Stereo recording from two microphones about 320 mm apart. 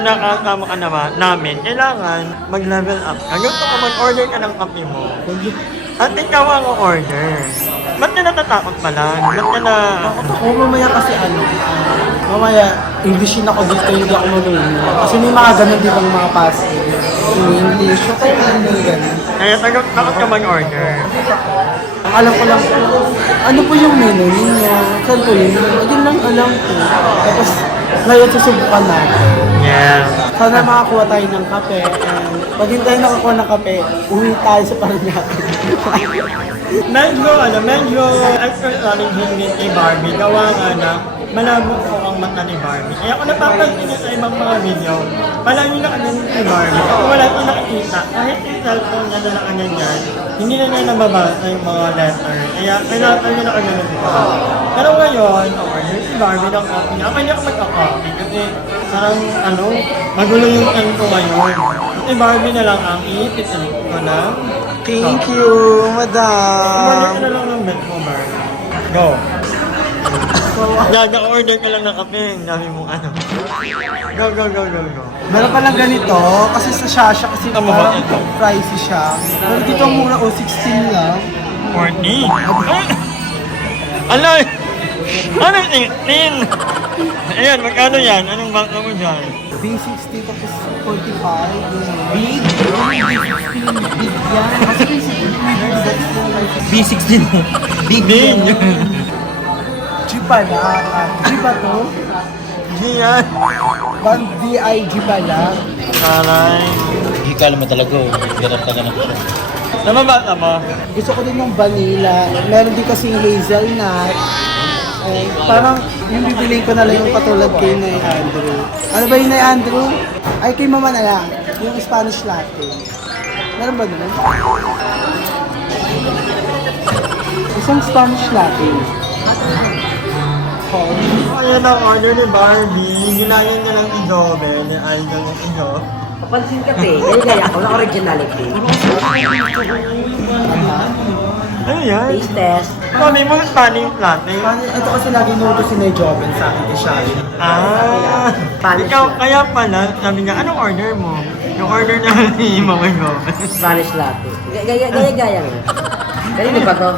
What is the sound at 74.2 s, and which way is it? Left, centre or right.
A man's voice, centre.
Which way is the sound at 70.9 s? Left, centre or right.
Centre.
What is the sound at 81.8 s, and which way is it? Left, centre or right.
Speech, centre.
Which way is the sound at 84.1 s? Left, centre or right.
Centre.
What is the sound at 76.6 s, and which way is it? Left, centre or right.
Speech, centre.